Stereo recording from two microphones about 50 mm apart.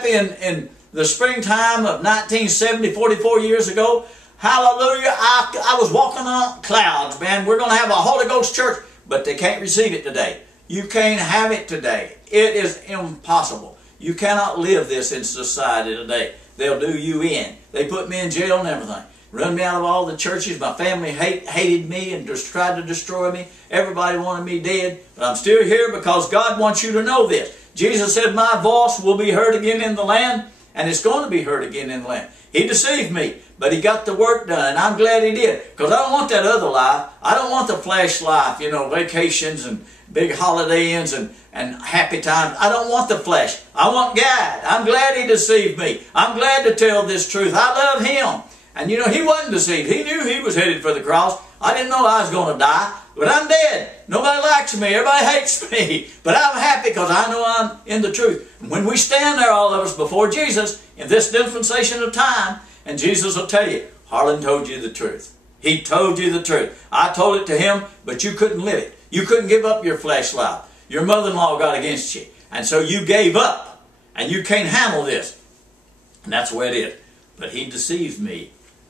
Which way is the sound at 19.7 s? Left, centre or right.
Centre.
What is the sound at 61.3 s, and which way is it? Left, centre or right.
A man's voice, centre.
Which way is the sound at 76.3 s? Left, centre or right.
Centre.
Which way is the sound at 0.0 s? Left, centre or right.
Centre.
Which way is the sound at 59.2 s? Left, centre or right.
Centre.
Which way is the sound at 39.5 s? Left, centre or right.
Centre.